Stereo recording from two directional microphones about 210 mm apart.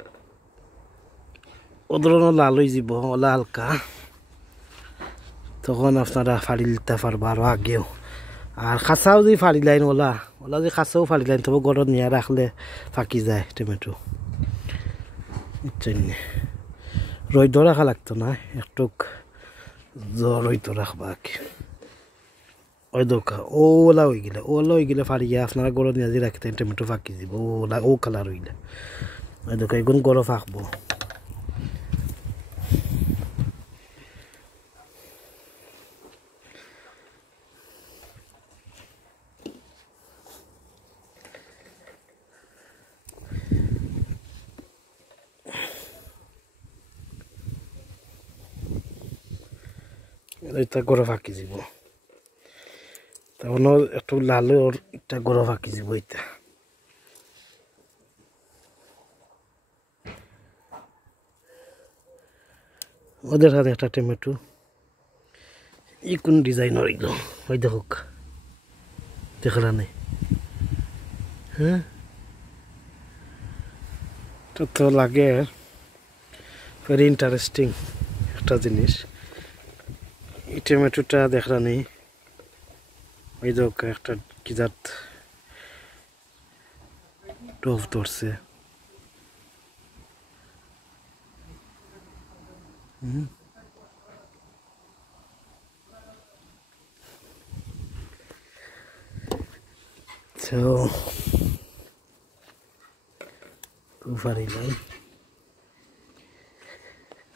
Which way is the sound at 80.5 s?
Centre (ahead or behind).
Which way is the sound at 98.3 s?
10° right (ahead or behind).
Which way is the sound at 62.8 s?
10° left (ahead or behind).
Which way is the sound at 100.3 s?
5° left (ahead or behind).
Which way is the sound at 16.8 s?
20° left (ahead or behind).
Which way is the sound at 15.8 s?
5° left (ahead or behind).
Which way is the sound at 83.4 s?
5° left (ahead or behind).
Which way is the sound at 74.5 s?
Centre (ahead or behind).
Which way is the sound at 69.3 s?
5° right (ahead or behind).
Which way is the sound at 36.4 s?
5° left (ahead or behind).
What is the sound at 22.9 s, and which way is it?
Speech, centre (ahead or behind).